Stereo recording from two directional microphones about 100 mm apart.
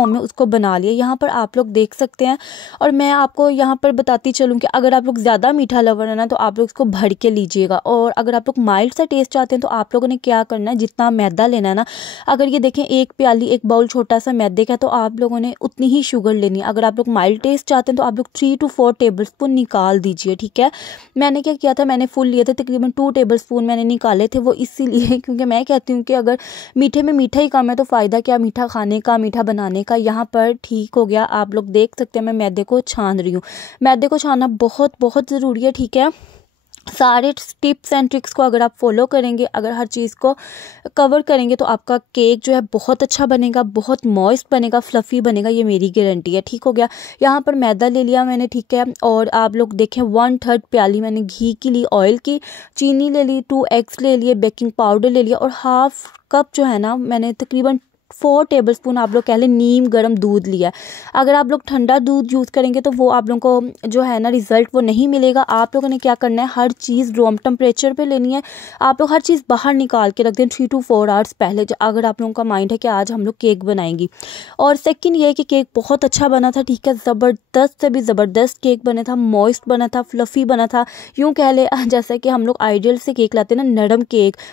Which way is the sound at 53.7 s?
45° left (ahead or behind).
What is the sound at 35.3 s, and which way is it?
Speech, 40° left (ahead or behind).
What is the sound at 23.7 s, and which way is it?
Speech, 65° left (ahead or behind).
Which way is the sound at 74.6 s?
50° left (ahead or behind).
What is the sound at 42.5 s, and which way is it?
Speech, 50° left (ahead or behind).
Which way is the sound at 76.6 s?
45° left (ahead or behind).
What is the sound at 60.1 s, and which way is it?
A woman's voice, 30° left (ahead or behind).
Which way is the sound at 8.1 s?
50° left (ahead or behind).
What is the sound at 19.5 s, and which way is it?
Speech, 70° left (ahead or behind).